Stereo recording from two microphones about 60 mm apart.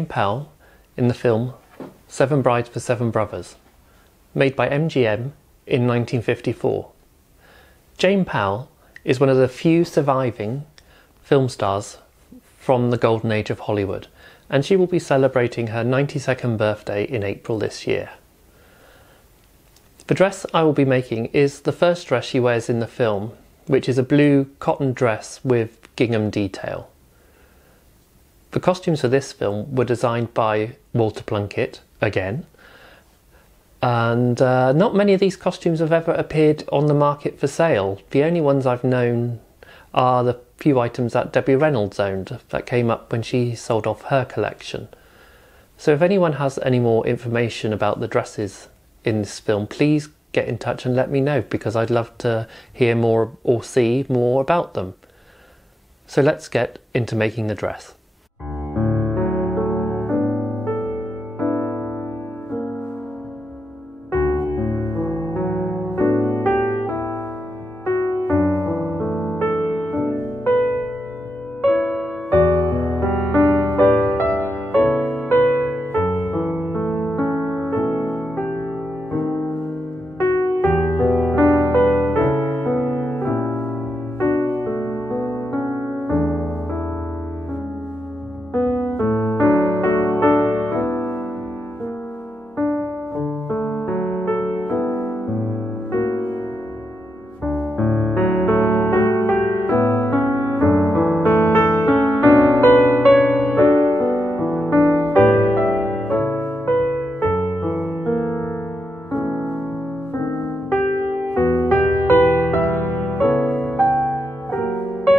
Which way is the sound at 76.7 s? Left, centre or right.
Left.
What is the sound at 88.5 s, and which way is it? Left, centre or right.
Music, left.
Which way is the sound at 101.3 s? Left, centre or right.
Left.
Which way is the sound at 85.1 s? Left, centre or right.
Left.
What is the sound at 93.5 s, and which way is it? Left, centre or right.
Music, left.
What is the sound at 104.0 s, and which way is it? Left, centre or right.
Music, left.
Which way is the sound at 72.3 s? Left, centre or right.
Left.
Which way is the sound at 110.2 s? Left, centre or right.
Left.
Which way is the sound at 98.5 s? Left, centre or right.
Left.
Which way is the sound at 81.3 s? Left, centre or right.
Left.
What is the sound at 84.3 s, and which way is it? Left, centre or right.
Music, left.